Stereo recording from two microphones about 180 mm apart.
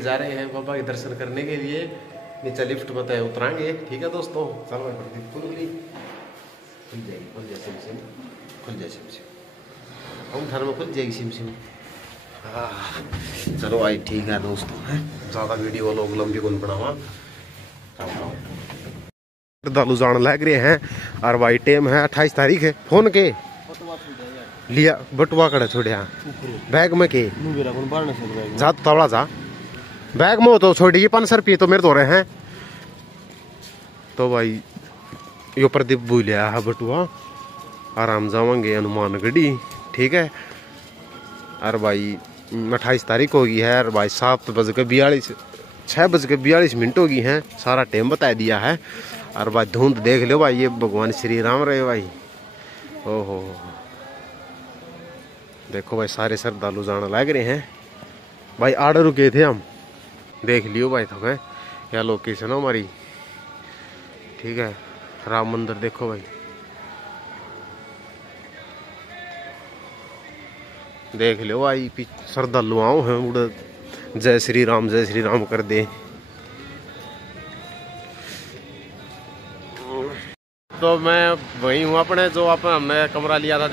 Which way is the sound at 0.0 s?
Centre (ahead or behind).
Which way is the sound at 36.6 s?
30° left (ahead or behind).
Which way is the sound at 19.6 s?
15° left (ahead or behind).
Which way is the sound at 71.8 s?
25° left (ahead or behind).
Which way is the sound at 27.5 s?
35° left (ahead or behind).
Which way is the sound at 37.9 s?
15° left (ahead or behind).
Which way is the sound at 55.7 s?
20° left (ahead or behind).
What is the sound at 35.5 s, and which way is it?
Speech, 5° left (ahead or behind).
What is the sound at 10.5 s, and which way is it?
A man's voice, centre (ahead or behind).